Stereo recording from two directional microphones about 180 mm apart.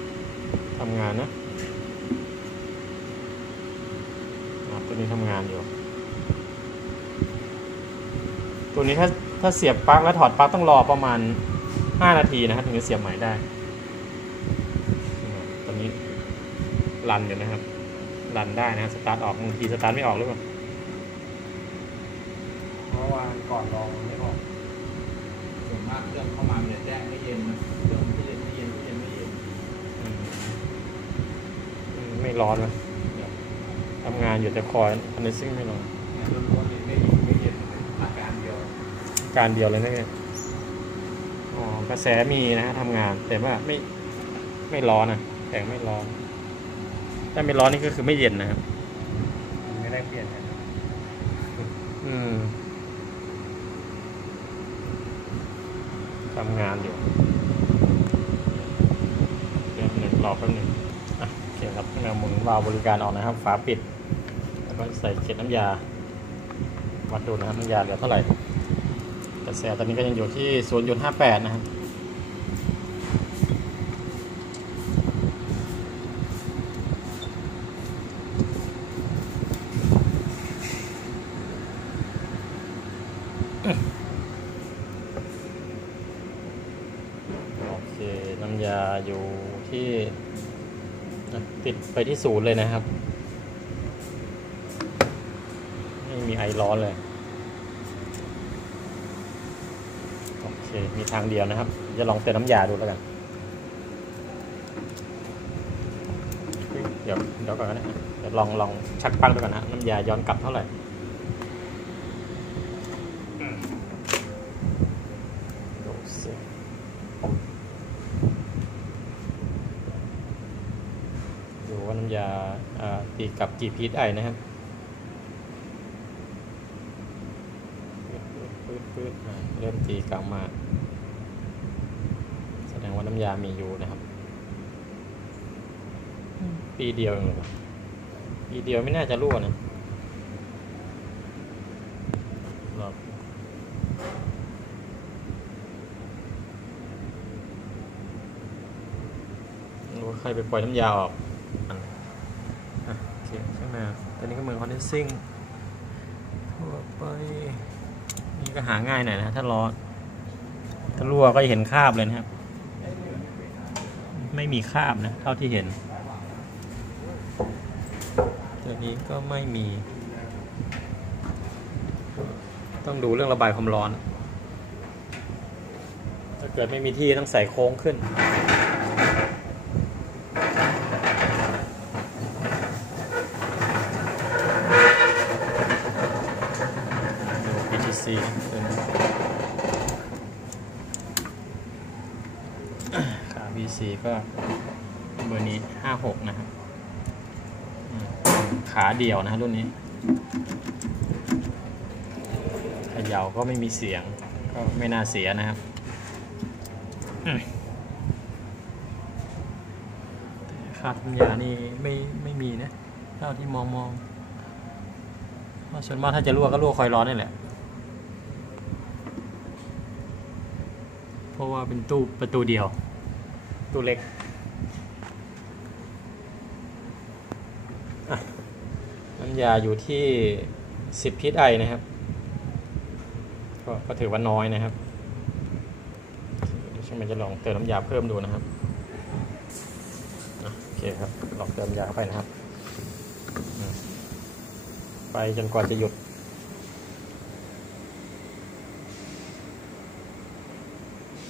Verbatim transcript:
ทำงานนะตัวนี้ทำงานอยู่ตัวนี้ถ้าถ้าเสียบปลั๊กแล้วถอดปลั๊กต้องรอประมาณห้านาทีนะครับถึงจะเสียบใหม่ได้ตอนนี้รันอยู่นะครับรันได้นะสตาร์ทออกบางทีสตาร์ทไม่ออกหรือเปล่าเมื่อวานก่อนลองไม่ออกส่วนมากเครื่องเข้ามามันจะแจ้งไม่เย็นนะเครื่องไม่เย็นไม่เย็นไม่เย็นไม่เย็นไม่ร้อนนะทำงานอยู่แต่คอยอันนี้ซิ่งไม่ร้อนร้อนไม่เย็นไม่เย็นอาการเดียวการเดียวเลยนะเนี่ยอ๋อกระแสมีนะฮะทำงานแต่ว่าไม่ไม่ร้อนนะแต่ไม่ร้อนถ้าไม่ร้อนนี่ก็คือไม่เย็นนะครับไม่ได้เปลี่ยนนะอืมทำงานอยู่แป๊บหนึ่งรอแป๊บหนึ่งอ่ะโอเคครับแนวหมุนวาล์วบริการออกนะครับฝาปิดแล้วก็ใส่เกล็ดน้ำยาวัดดูนะครับน้ำยาเหลือเท่าไหร่กระแสตอนนี้ก็ยังอยู่ที่ ศูนย์จุดห้าแปด นะครับโอเคน้ำยาอยู่ที่ติดไปที่ศูนย์เลยนะครับไม่มีไอร้อนเลยโอเคมีทางเดียวนะครับจะลองเติมน้ำยาดูแล้วกันเดี๋ยวเดี๋ยวก่อนนะเดี๋ยวลองลองชักปลั๊กดูกันนะน้ำยาย้อนกลับเท่าไหร่ดูสิดูว่าน้ำยาตีกับกี่พีทไอนะครับเริ่มตีกลับมาแสดงว่าน้ำยามีอยู่นะครับปีเดียวเองเลยปีเดียวไม่น่าจะรั่วนะรู้ใครไปปล่อยน้ำยาออกโอเคใช่ไหมตอนนี้ก็เหมือนคอนเดนซิ่งทั่วไปนี่ก็หาง่ายหน่อยนะถ้าร้อนถ้ารั่วก็จะเห็นคราบเลยนะครับไม่มีคราบนะเท่าที่เห็นตัวนี้ก็ไม่มีต้องดูเรื่องระบายความร้อนถ้าเกิดไม่มีที่ต้องใส่โค้งขึ้นขา บี ซี ก็เบอร์นี้ห้าหกนะครับขาเดี่ยวนะรุ่นนี้เขย่าก็ไม่มีเสียงก็ไม่น่าเสียนะครับคราบน้ำยานี่ไม่ไม่มีนะเท่าที่มองมองส่วนมากถ้าจะรั่วก็รั่วคอยร้อนนี่แหละเพราะว่าเป็นตู้ประตูเดียวตู้เล็กน้ำยาอยู่ที่สิบพีทไอนะครับก็ก็ถือว่าน้อยนะครับเดี๋ยวฉันจะลองเติมน้ำยาเพิ่มดูนะครับโอเคครับลองเติมยาเข้าไปนะครับไปจนกว่าจะหยุด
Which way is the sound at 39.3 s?
20° right (ahead or behind).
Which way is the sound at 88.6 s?
10° right (ahead or behind).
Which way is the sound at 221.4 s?
5° right (ahead or behind).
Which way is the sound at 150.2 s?
Centre (ahead or behind).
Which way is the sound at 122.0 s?
5° right (ahead or behind).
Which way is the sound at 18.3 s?
10° right (ahead or behind).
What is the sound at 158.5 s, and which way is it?
Speech, 10° right (ahead or behind).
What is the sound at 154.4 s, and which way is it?
Speech, 5° right (ahead or behind).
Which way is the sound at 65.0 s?
10° right (ahead or behind).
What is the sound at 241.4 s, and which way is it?
Speech, 15° right (ahead or behind).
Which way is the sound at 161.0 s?
10° left (ahead or behind).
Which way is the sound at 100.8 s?
10° right (ahead or behind).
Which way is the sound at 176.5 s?
25° right (ahead or behind).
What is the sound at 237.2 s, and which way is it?
A man's voice, centre (ahead or behind).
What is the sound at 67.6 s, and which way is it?
Speech, 15° right (ahead or behind).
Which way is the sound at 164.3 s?
5° right (ahead or behind).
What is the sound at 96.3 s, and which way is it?
Speech, 10° right (ahead or behind).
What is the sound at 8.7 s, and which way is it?
Speech, 10° right (ahead or behind).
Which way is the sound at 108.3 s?
10° right (ahead or behind).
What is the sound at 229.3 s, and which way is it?
A man's voice, centre (ahead or behind).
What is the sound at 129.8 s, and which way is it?
Speech, 5° right (ahead or behind).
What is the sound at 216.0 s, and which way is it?
Speech, 25° right (ahead or behind).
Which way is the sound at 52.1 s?
15° right (ahead or behind).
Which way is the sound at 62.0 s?
10° right (ahead or behind).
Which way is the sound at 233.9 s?
Centre (ahead or behind).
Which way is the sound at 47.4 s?
5° right (ahead or behind).